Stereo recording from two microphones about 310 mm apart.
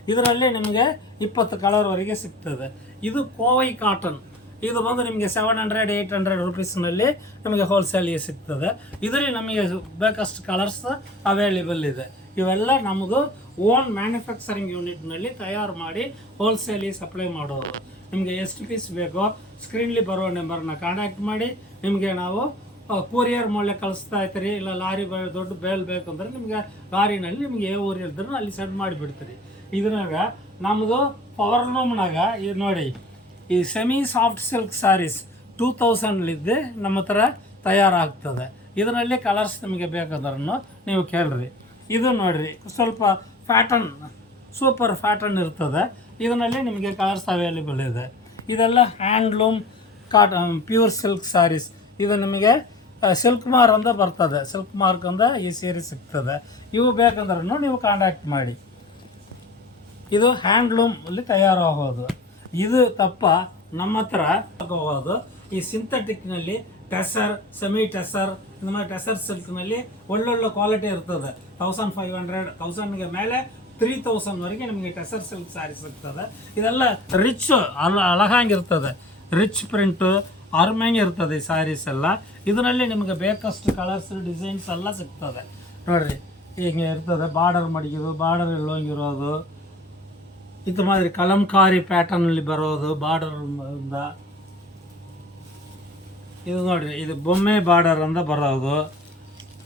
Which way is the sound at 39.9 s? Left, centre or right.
Centre.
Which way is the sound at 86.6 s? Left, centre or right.
Centre.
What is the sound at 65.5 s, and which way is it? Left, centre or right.
Speech, centre.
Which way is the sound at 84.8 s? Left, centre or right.
Centre.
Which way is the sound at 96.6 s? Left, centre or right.
Centre.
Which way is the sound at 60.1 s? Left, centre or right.
Centre.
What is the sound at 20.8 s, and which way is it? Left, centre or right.
Speech, centre.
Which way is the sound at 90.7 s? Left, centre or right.
Centre.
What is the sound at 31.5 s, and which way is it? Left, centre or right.
Speech, centre.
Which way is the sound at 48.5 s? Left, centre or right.
Centre.